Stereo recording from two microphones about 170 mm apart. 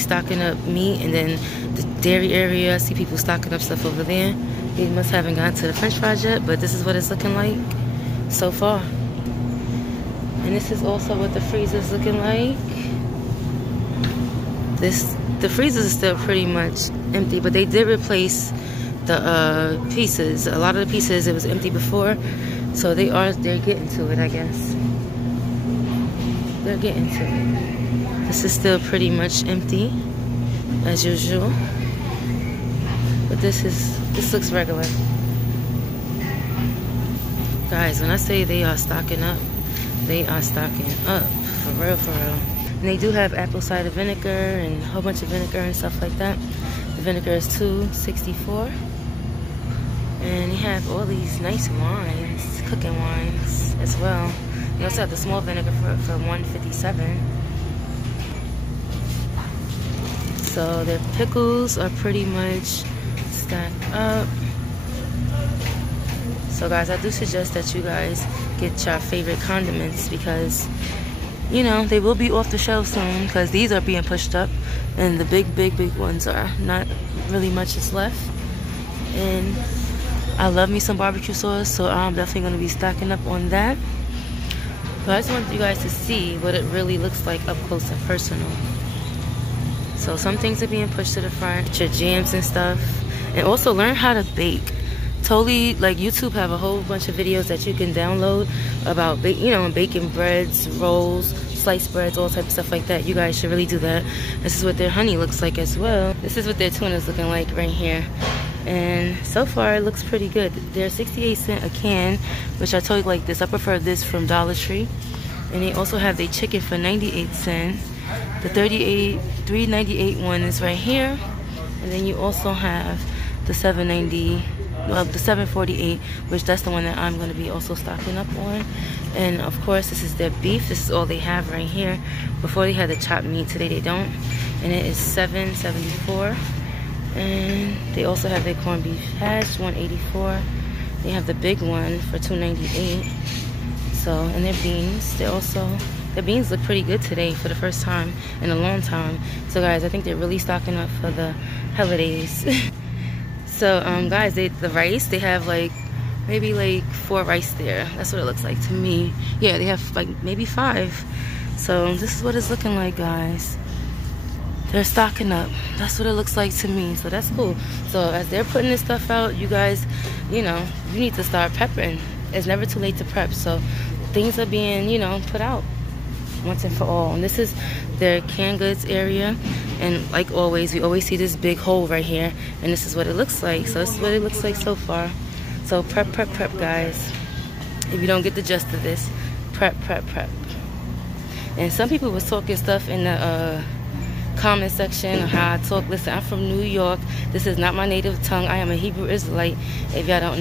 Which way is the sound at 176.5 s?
15° right (ahead or behind).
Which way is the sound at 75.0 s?
25° left (ahead or behind).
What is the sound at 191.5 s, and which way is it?
Speech, centre (ahead or behind).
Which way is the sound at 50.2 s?
5° right (ahead or behind).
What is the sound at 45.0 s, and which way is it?
Speech, 5° left (ahead or behind).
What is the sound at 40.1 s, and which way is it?
Speech, centre (ahead or behind).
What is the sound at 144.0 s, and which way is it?
Speech, centre (ahead or behind).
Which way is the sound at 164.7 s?
5° left (ahead or behind).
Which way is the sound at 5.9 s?
20° right (ahead or behind).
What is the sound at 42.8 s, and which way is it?
Speech, 15° right (ahead or behind).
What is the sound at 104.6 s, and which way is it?
Speech, 5° left (ahead or behind).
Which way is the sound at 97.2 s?
10° right (ahead or behind).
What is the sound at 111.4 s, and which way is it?
Speech, 10° left (ahead or behind).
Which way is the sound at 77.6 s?
Centre (ahead or behind).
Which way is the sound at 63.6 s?
5° right (ahead or behind).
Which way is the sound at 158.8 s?
25° right (ahead or behind).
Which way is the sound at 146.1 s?
Centre (ahead or behind).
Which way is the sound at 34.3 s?
5° right (ahead or behind).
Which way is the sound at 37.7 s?
Centre (ahead or behind).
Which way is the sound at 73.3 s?
Centre (ahead or behind).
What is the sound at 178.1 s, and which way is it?
Speech, 10° right (ahead or behind).